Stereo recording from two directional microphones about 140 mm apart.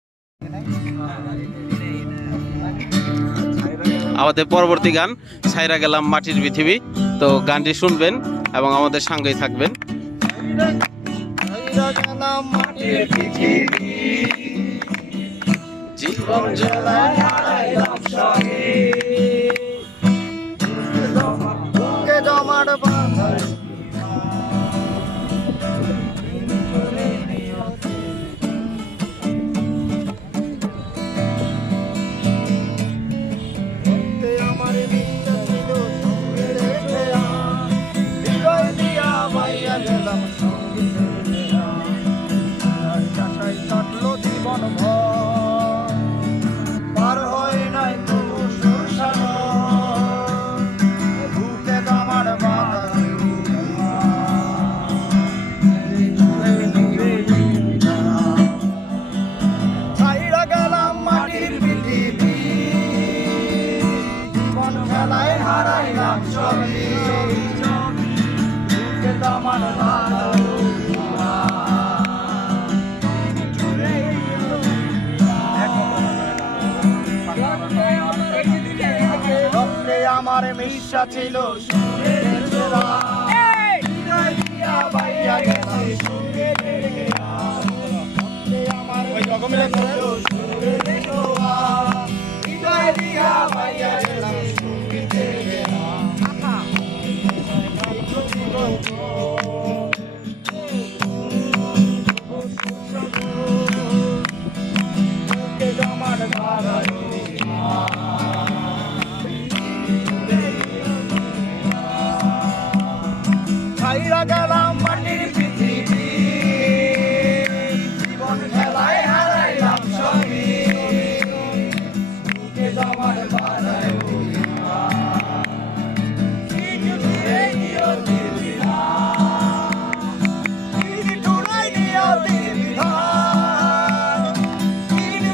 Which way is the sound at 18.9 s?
90° left.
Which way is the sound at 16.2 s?
Centre (ahead or behind).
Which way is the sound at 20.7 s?
20° left (ahead or behind).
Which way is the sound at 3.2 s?
5° left (ahead or behind).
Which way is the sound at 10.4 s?
Centre (ahead or behind).